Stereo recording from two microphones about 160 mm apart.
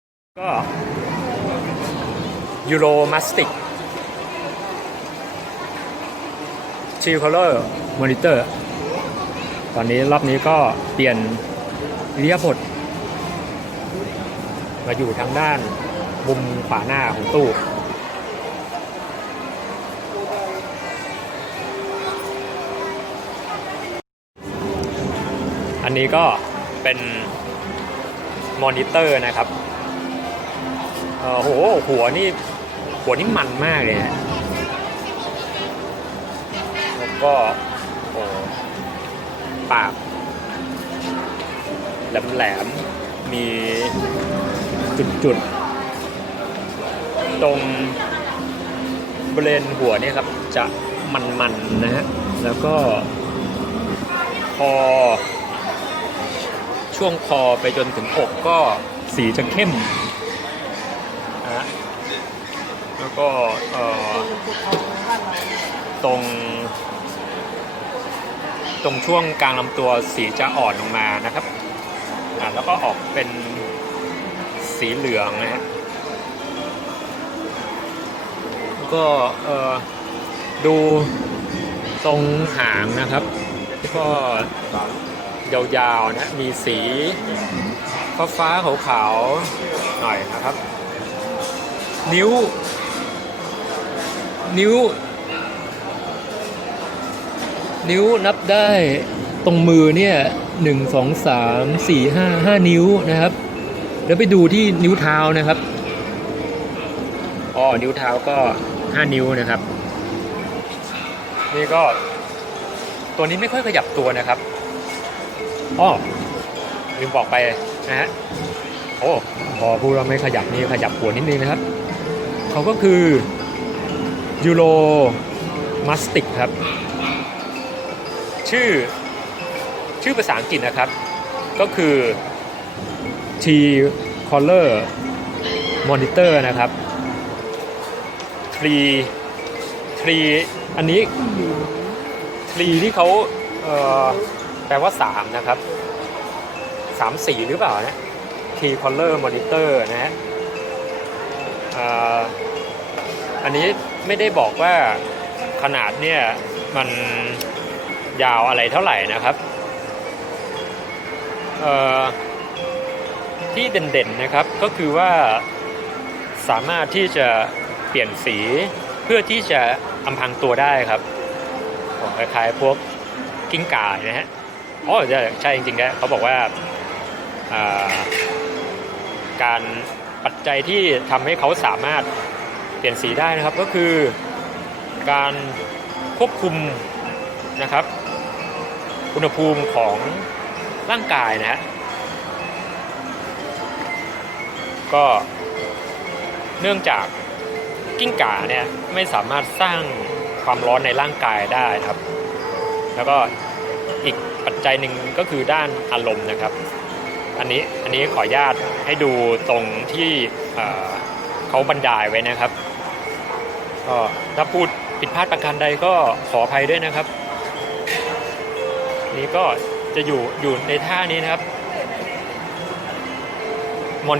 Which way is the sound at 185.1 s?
5° right (ahead or behind).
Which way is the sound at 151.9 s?
10° right (ahead or behind).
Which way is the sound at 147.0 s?
20° right (ahead or behind).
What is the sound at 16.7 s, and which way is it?
Speech, 15° right (ahead or behind).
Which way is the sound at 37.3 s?
15° right (ahead or behind).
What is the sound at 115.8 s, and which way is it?
Speech, 5° right (ahead or behind).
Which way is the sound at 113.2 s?
15° right (ahead or behind).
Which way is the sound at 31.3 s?
15° right (ahead or behind).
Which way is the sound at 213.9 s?
Centre (ahead or behind).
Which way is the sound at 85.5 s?
10° right (ahead or behind).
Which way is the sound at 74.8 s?
15° right (ahead or behind).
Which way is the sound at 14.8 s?
15° right (ahead or behind).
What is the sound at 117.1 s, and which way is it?
Speech, 5° right (ahead or behind).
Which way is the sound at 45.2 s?
Centre (ahead or behind).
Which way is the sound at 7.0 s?
15° right (ahead or behind).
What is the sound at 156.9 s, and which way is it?
Vehicle, centre (ahead or behind).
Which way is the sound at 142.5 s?
Centre (ahead or behind).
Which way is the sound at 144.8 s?
15° right (ahead or behind).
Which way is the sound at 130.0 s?
Centre (ahead or behind).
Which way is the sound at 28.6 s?
15° right (ahead or behind).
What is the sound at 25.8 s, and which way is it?
Speech, 10° right (ahead or behind).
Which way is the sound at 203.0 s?
Centre (ahead or behind).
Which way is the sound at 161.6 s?
Centre (ahead or behind).